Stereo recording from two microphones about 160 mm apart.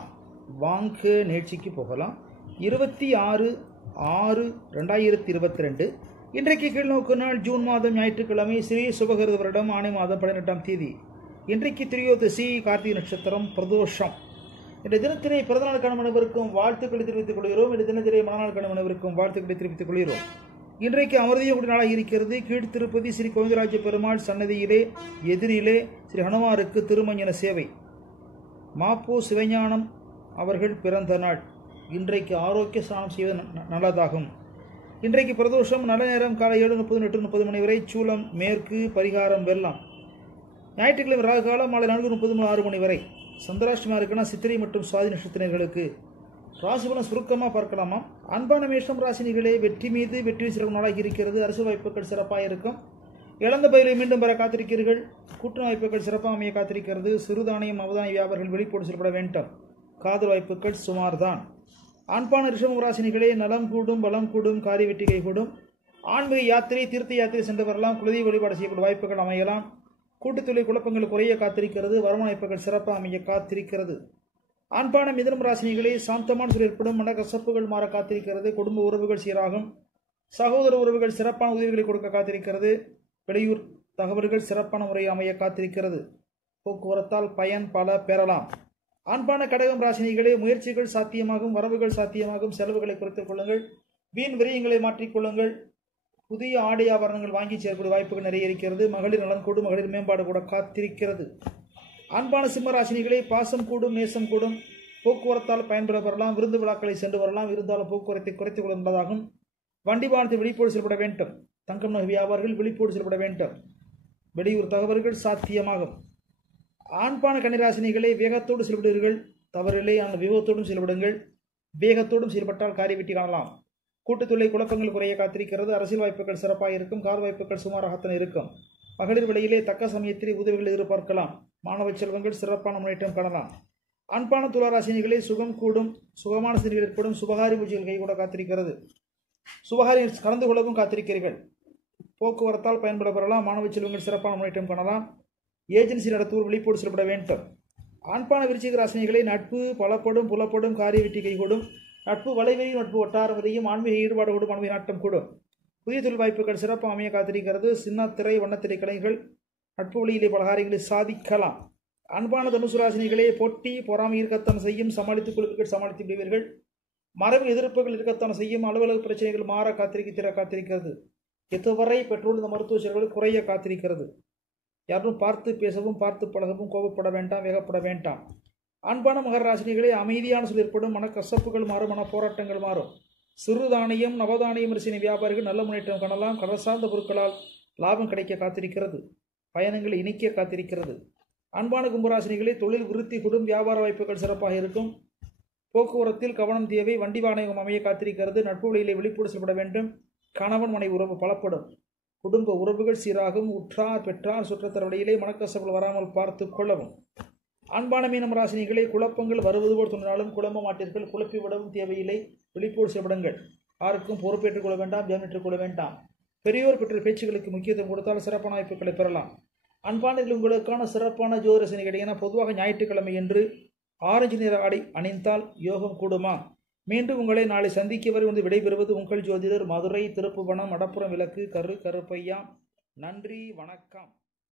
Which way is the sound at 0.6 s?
50° right (ahead or behind).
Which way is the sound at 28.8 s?
65° right (ahead or behind).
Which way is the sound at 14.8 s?
50° right (ahead or behind).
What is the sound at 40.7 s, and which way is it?
A man's voice, 60° right (ahead or behind).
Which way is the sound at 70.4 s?
60° right (ahead or behind).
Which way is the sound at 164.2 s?
50° right (ahead or behind).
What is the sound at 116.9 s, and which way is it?
A man's voice, 55° right (ahead or behind).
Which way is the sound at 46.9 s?
55° right (ahead or behind).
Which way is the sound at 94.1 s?
60° right (ahead or behind).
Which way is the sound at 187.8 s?
55° right (ahead or behind).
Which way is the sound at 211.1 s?
55° right (ahead or behind).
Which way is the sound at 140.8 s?
55° right (ahead or behind).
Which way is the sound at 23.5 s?
60° right (ahead or behind).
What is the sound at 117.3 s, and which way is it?
A man's voice, 55° right (ahead or behind).